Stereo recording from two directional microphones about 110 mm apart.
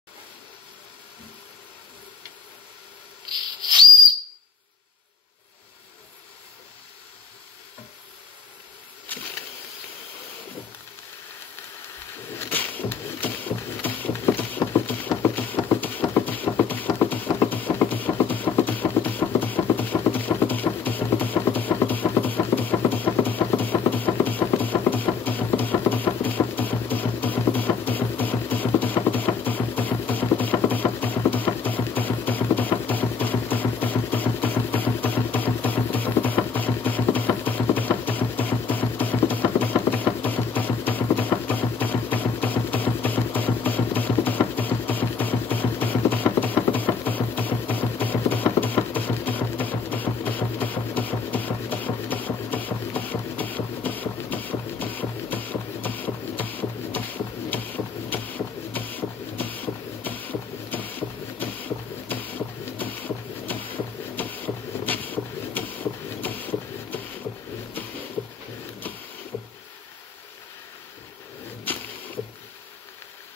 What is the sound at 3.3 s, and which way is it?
Rub, 40° right (ahead or behind).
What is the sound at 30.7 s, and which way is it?
Engine, 15° left (ahead or behind).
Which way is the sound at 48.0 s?
15° left (ahead or behind).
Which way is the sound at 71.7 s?
15° left (ahead or behind).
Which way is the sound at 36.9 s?
15° left (ahead or behind).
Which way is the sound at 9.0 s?
15° left (ahead or behind).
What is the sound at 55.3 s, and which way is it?
Printer, 15° left (ahead or behind).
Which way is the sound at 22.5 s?
15° left (ahead or behind).